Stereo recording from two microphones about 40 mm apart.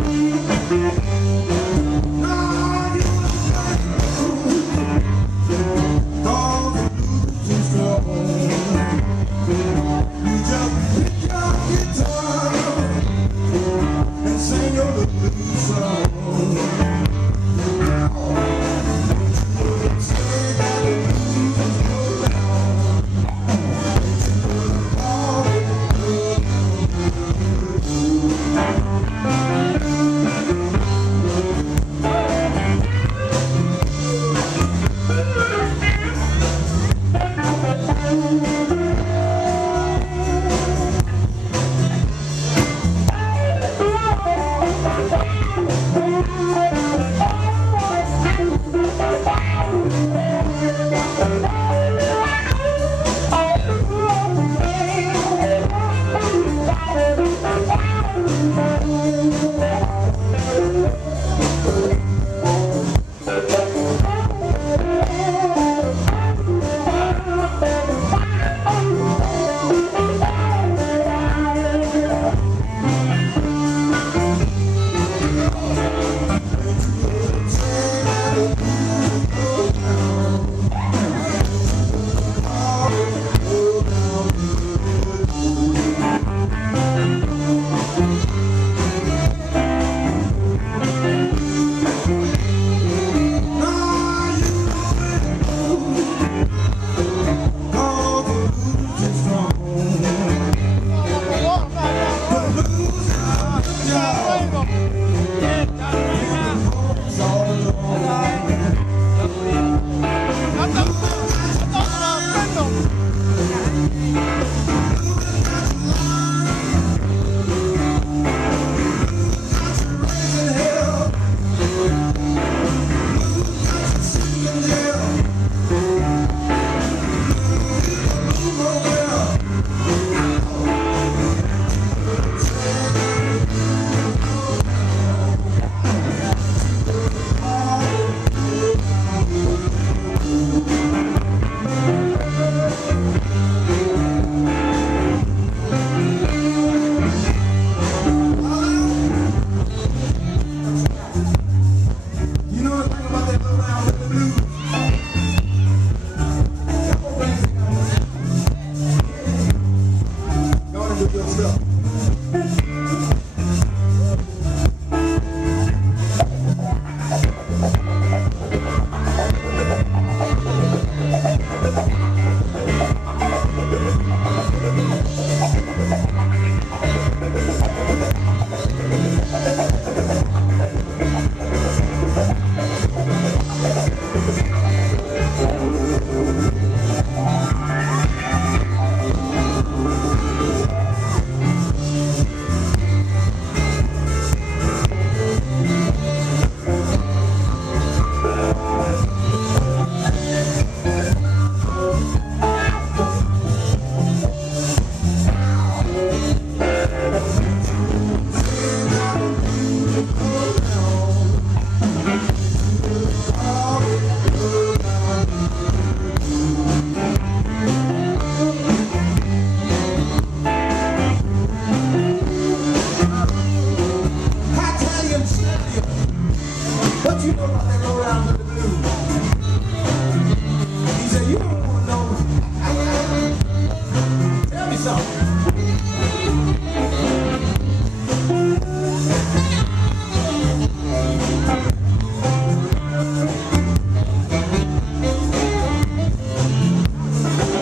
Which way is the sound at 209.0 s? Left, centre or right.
Centre.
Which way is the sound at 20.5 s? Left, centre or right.
Centre.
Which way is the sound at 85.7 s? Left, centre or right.
Centre.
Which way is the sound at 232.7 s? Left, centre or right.
Centre.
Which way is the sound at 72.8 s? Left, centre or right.
Centre.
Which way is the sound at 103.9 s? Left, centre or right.
Centre.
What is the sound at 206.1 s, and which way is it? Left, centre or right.
Music, centre.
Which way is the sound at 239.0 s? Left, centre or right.
Centre.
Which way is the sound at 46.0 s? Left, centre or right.
Centre.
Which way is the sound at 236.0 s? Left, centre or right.
Centre.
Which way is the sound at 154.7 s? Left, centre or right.
Right.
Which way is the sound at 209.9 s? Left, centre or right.
Centre.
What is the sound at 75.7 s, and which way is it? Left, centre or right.
Music, centre.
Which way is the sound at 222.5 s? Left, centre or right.
Centre.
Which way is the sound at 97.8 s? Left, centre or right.
Centre.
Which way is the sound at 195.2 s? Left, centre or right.
Centre.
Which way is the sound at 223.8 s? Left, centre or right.
Centre.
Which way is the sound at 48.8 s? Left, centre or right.
Centre.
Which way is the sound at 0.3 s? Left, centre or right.
Centre.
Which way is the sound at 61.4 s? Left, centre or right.
Centre.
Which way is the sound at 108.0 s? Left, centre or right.
Left.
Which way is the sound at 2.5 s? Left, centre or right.
Left.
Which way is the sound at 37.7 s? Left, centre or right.
Centre.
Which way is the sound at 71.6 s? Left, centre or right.
Centre.